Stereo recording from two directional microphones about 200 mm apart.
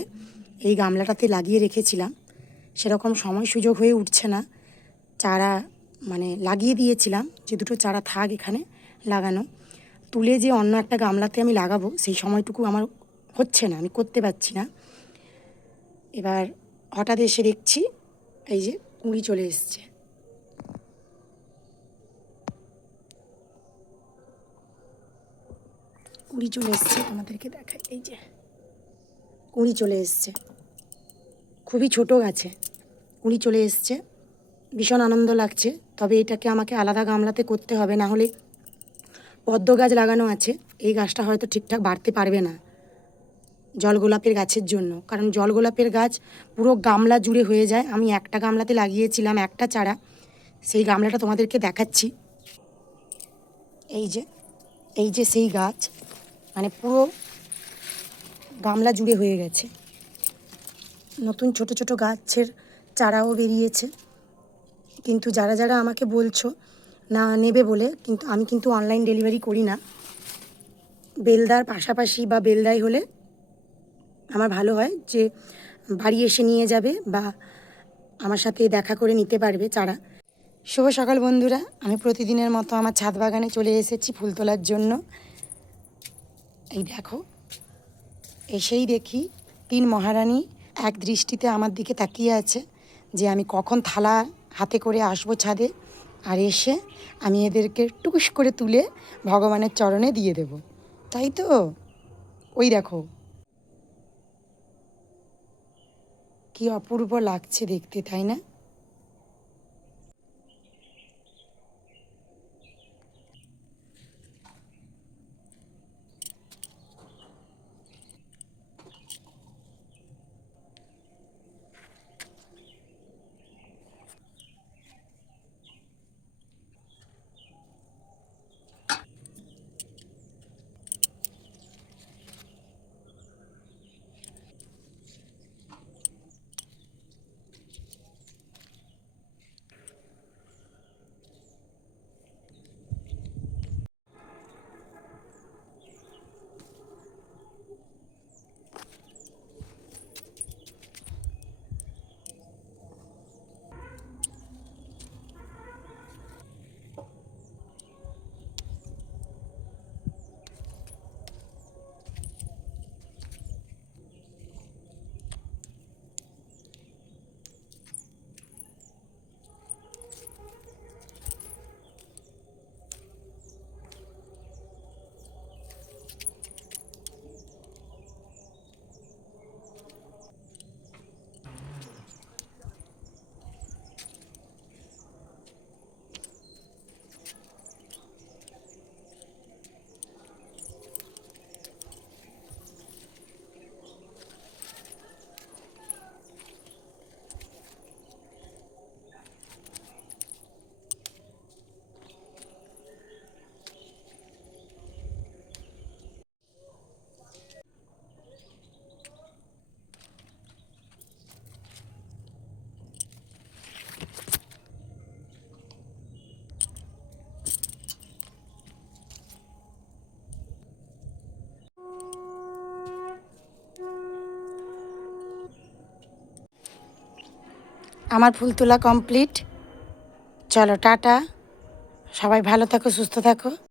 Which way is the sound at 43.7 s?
5° right (ahead or behind).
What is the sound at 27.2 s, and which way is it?
A woman's voice, 5° right (ahead or behind).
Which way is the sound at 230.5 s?
Centre (ahead or behind).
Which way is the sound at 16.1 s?
10° left (ahead or behind).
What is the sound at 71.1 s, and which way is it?
Speech, 10° right (ahead or behind).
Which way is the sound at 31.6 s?
10° right (ahead or behind).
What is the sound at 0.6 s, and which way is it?
A woman's voice, 10° left (ahead or behind).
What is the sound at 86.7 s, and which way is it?
A woman's voice, 5° right (ahead or behind).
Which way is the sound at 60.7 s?
20° right (ahead or behind).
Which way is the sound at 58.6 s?
15° right (ahead or behind).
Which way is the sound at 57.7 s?
50° left (ahead or behind).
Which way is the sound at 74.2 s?
10° right (ahead or behind).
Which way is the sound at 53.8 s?
5° right (ahead or behind).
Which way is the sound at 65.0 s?
20° right (ahead or behind).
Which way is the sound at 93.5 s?
5° right (ahead or behind).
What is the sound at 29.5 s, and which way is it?
A woman's voice, 15° right (ahead or behind).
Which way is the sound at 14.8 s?
Centre (ahead or behind).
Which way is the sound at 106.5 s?
10° right (ahead or behind).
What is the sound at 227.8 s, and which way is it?
A woman's voice, centre (ahead or behind).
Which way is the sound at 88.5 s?
Centre (ahead or behind).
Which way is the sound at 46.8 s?
5° right (ahead or behind).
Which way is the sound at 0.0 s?
Centre (ahead or behind).